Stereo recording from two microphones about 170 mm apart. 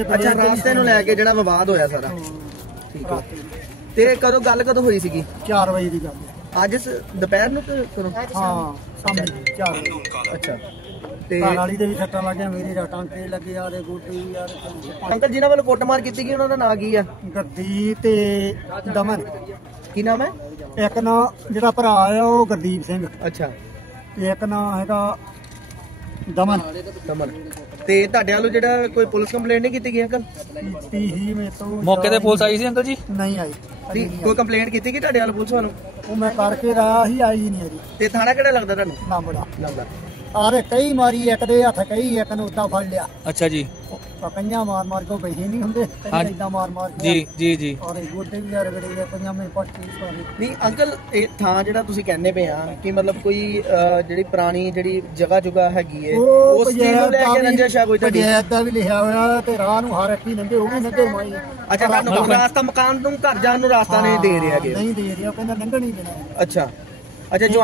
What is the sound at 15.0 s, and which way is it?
Speech, 50° right (ahead or behind).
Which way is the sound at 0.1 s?
60° right (ahead or behind).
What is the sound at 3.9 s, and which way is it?
Speech, 65° right (ahead or behind).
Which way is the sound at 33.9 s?
80° right.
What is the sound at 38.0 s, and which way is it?
Speech, 85° right.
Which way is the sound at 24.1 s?
10° right (ahead or behind).